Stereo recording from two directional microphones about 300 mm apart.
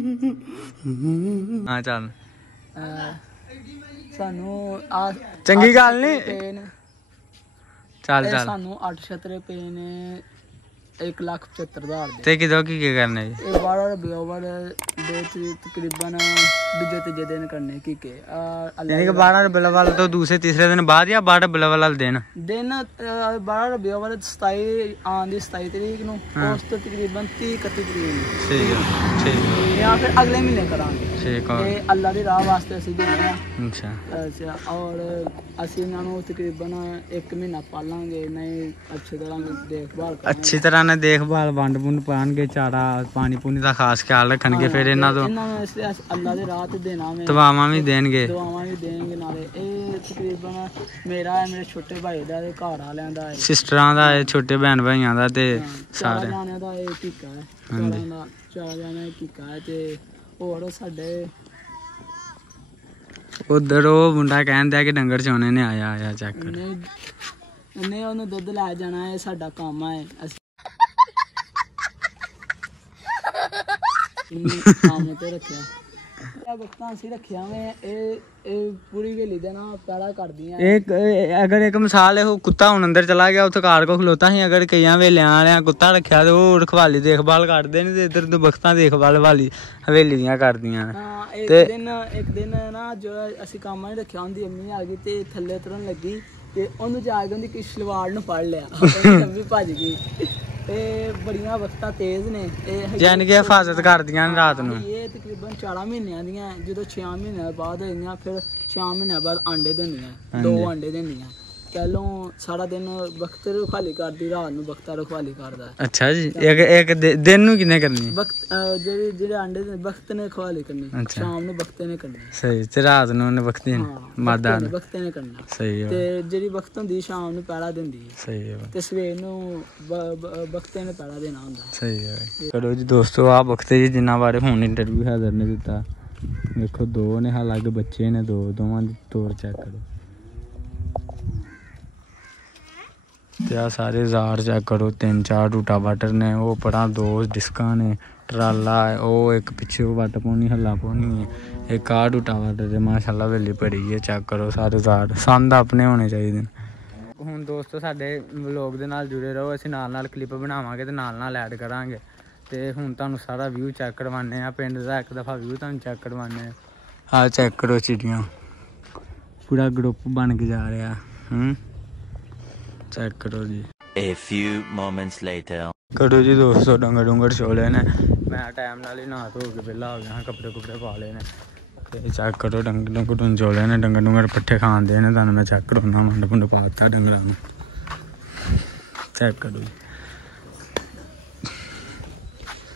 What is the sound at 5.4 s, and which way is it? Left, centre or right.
Speech, centre.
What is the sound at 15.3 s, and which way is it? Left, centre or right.
A man's voice, centre.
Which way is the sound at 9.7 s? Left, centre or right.
Centre.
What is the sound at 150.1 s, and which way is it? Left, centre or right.
Speech, right.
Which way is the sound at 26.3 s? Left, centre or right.
Centre.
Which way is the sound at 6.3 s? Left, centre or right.
Centre.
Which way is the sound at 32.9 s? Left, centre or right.
Left.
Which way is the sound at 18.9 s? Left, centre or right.
Centre.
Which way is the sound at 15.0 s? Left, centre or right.
Right.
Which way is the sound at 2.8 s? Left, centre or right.
Left.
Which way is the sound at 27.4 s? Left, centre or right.
Right.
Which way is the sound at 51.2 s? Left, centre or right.
Centre.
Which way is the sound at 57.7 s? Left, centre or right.
Centre.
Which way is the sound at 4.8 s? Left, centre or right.
Centre.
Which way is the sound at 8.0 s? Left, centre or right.
Centre.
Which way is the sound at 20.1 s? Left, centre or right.
Centre.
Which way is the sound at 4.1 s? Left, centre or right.
Centre.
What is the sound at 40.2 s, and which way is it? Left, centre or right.
A man's voice, centre.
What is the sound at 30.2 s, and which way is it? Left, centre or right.
Speech, left.